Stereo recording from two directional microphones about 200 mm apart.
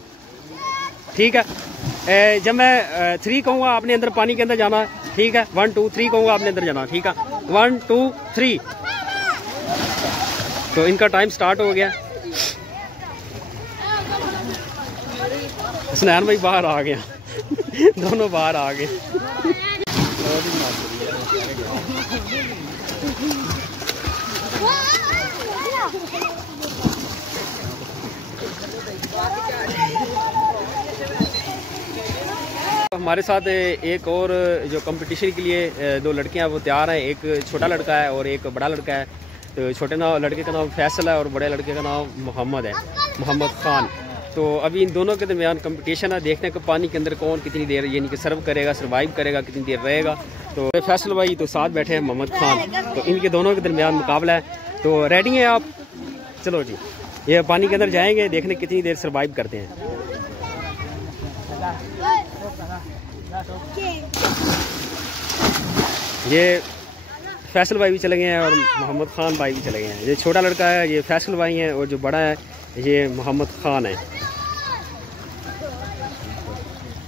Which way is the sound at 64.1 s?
20° left (ahead or behind).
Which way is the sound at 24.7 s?
45° right (ahead or behind).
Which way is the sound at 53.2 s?
5° left (ahead or behind).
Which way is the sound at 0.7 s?
10° left (ahead or behind).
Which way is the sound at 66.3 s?
5° left (ahead or behind).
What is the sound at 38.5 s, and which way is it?
Speech, 5° right (ahead or behind).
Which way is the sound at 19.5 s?
55° right (ahead or behind).